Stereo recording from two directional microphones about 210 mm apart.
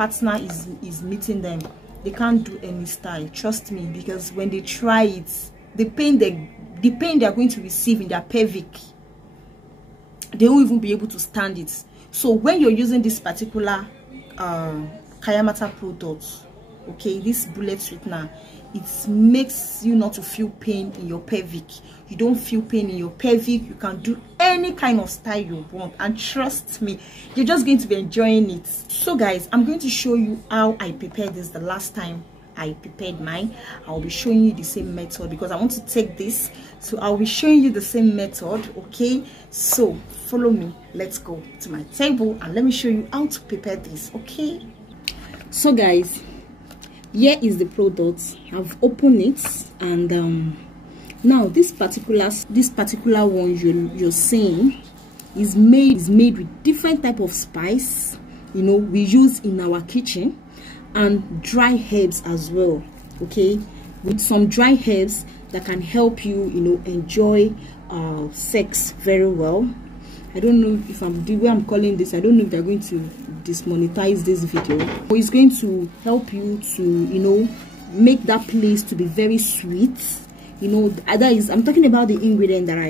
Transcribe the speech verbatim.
partner is is meeting them, they can't do any style. Trust me, because when they try it, the pain they the pain they are going to receive in their pelvic, they won't even be able to stand it. So when you're using this particular uh, Kayamata product, okay, this bullet sweetener, it makes you not to feel pain in your pelvic. You don't feel pain in your pelvic. You can do any kind of style you want, and trust me, you're just going to be enjoying it. So guys, I'm going to show you how I prepared this the last time I prepared mine. I'll be showing you the same method because I want to take this, so I'll be showing you the same method. Okay, so follow me, let's go to my table and let me show you how to prepare this. Okay, so guys, here is the product. I've opened it, and um now this particular this particular one you you're seeing is made is made with different type of spice, you know, we use in our kitchen, and dry herbs as well. Okay, with some dry herbs that can help you, you know, enjoy uh sex very well. I don't know if I'm the way I'm calling this, I don't know if they're going to demonetize this video, but it's going to help you to, you know, make that place to be very sweet. You know, that is, I'm talking about the ingredient that I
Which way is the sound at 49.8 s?
35° left (ahead or behind).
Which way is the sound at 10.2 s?
5° left (ahead or behind).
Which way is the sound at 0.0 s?
Centre (ahead or behind).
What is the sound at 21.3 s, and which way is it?
A woman's voice, centre (ahead or behind).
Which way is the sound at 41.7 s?
Centre (ahead or behind).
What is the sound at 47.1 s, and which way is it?
A woman's voice, 40° left (ahead or behind).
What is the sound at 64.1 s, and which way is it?
A woman's voice, 40° left (ahead or behind).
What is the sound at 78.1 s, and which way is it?
A woman's voice, 40° left (ahead or behind).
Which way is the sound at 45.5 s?
40° left (ahead or behind).